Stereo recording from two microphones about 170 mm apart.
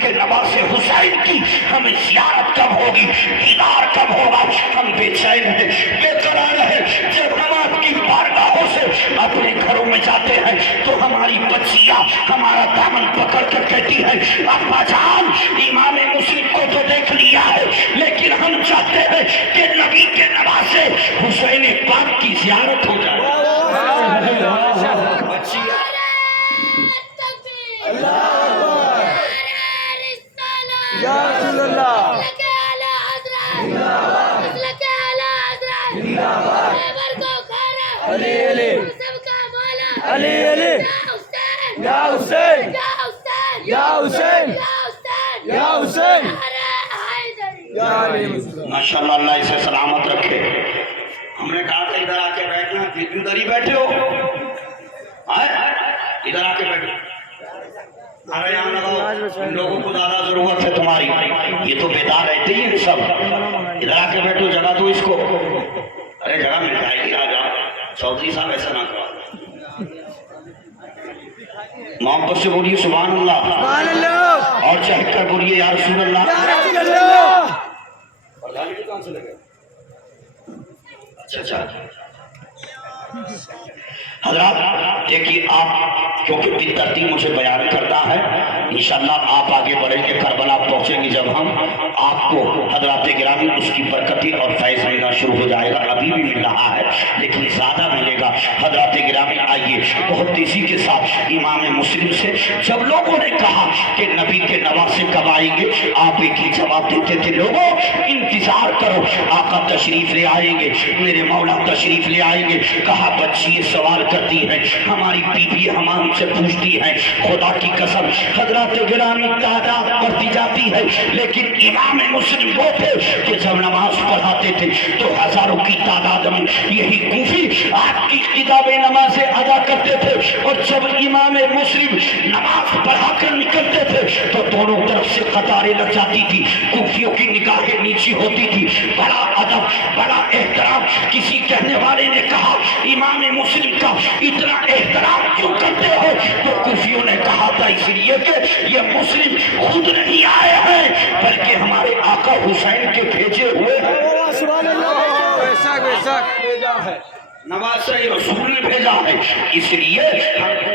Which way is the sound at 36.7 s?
30° right (ahead or behind).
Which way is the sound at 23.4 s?
25° left (ahead or behind).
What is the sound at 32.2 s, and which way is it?
Child singing, 45° left (ahead or behind).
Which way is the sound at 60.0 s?
40° right (ahead or behind).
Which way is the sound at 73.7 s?
Centre (ahead or behind).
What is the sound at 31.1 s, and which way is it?
Chatter, 20° left (ahead or behind).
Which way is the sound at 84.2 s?
35° right (ahead or behind).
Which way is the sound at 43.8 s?
25° right (ahead or behind).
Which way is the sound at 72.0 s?
35° right (ahead or behind).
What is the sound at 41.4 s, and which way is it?
Battle cry, 55° right (ahead or behind).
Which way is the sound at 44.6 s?
15° left (ahead or behind).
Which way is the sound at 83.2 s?
5° right (ahead or behind).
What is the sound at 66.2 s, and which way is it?
A man's voice, 35° right (ahead or behind).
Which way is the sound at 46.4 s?
10° left (ahead or behind).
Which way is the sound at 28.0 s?
55° left (ahead or behind).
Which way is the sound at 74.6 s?
35° right (ahead or behind).